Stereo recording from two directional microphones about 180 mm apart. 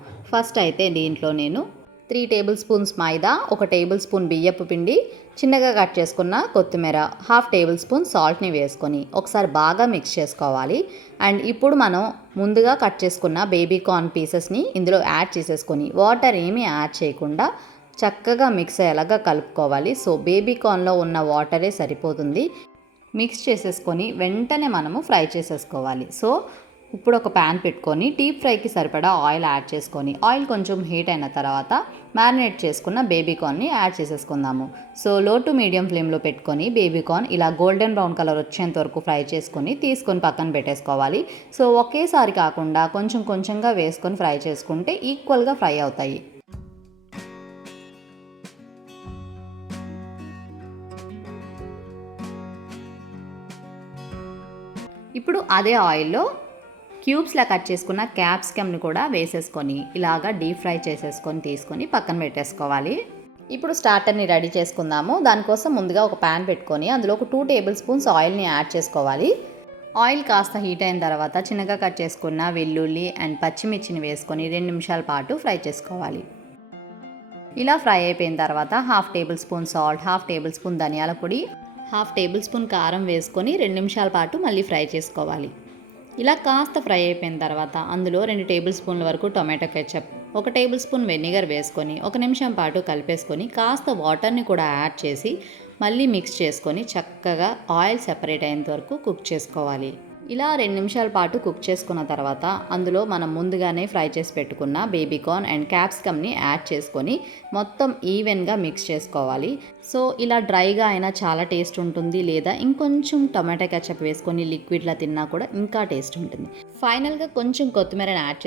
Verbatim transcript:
First అయితే దీంట్లో నేను త్రీ టేబుల్ స్పూన్స్ మైదా, ఒక టేబుల్ స్పూన్ బియ్యపు పిండి, చిన్నగా కట్ చేసుకున్న కొత్తిమీర, హాఫ్ టేబుల్ స్పూన్ సాల్ట్ని వేసుకొని ఒకసారి బాగా మిక్స్ చేసుకోవాలి. అండ్ ఇప్పుడు మనం ముందుగా కట్ చేసుకున్న బేబీ కార్న్ పీసెస్ని ఇందులో యాడ్ చేసేసుకొని వాటర్ ఏమీ యాడ్ చేయకుండా చక్కగా మిక్స్ అయ్యేలాగా కలుపుకోవాలి. సో బేబీ కార్న్లో ఉన్న వాటరే సరిపోతుంది. మిక్స్ చేసేసుకొని వెంటనే మనము ఫ్రై చేసేసుకోవాలి. సో ఇప్పుడు ఒక ప్యాన్ పెట్టుకొని డీప్ ఫ్రైకి సరిపడా ఆయిల్ యాడ్ చేసుకొని ఆయిల్ కొంచెం హీట్ అయిన తర్వాత మ్యారినేట్ చేసుకున్న బేబీ కార్న్ని యాడ్ చేసేసుకుందాము. సో లో టు మీడియం ఫ్లేమ్లో పెట్టుకొని బేబీ కార్న్ ఇలా గోల్డెన్ బ్రౌన్ కలర్ వచ్చేంత వరకు ఫ్రై చేసుకొని తీసుకొని పక్కన పెట్టేసుకోవాలి. సో ఒకేసారి కాకుండా కొంచెం కొంచెంగా వేసుకొని ఫ్రై చేసుకుంటే ఈక్వల్గా ఫ్రై అవుతాయి. ఇప్పుడు అదే ఆయిల్లో క్యూబ్స్లా కట్ చేసుకున్న క్యాప్సికమ్ని కూడా వేసేసుకొని ఇలాగా డీప్ ఫ్రై చేసేసుకొని తీసుకొని పక్కన పెట్టేసుకోవాలి. ఇప్పుడు స్టార్టర్ని రెడీ చేసుకుందాము. దానికోసం ముందుగా ఒక ప్యాన్ పెట్టుకొని అందులో ఒక టూ టేబుల్ స్పూన్స్ ఆయిల్ని యాడ్ చేసుకోవాలి. ఆయిల్ కాస్త హీట్ అయిన తర్వాత చిన్నగా కట్ చేసుకున్న వెల్లుల్లి అండ్ పచ్చిమిర్చిని వేసుకొని రెండు నిమిషాల పాటు ఫ్రై చేసుకోవాలి. ఇలా ఫ్రై అయిపోయిన తర్వాత half table spoon salt, half table spoon ధనియాల పొడి, హాఫ్ టేబుల్ స్పూన్ కారం వేసుకొని రెండు నిమిషాల పాటు మళ్ళీ ఫ్రై చేసుకోవాలి. ఇలా కాస్త ఫ్రై అయిపోయిన తర్వాత అందులో రెండు టేబుల్ స్పూన్ల వరకు టొమాటో కెచప్, ఒక టేబుల్ స్పూన్ వెనిగర్ వేసుకొని ఒక నిమిషం పాటు కలిపేసుకొని కాస్త వాటర్ని కూడా యాడ్ చేసి మళ్ళీ మిక్స్ చేసుకొని చక్కగా ఆయిల్ సెపరేట్ అయ్యేంత వరకు కుక్ చేసుకోవాలి. ఇలా రెండు నిమిషాల పాటు కుక్ చేసుకున్న తర్వాత అందులో మనం ముందుగానే ఫ్రై చేసి పెట్టుకున్న బేబీ కార్న్ అండ్ క్యాప్సికమ్ని యాడ్ చేసుకొని మొత్తం ఈవెన్గా మిక్స్ చేసుకోవాలి. సో ఇలా డ్రైగా అయినా చాలా టేస్ట్ ఉంటుంది, లేదా ఇంకొంచెం టొమాటో కెచప్ వేసుకొని లిక్విడ్లా తిన్నా కూడా ఇంకా టేస్ట్ ఉంటుంది. ఫైనల్గా కొంచెం కొత్తిమీరని యాడ్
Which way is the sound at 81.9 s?
45° right (ahead or behind).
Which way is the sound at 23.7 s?
15° right (ahead or behind).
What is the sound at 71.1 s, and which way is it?
A woman's voice, 15° right (ahead or behind).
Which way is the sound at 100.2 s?
25° right (ahead or behind).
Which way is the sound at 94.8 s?
40° right (ahead or behind).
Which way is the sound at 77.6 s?
15° right (ahead or behind).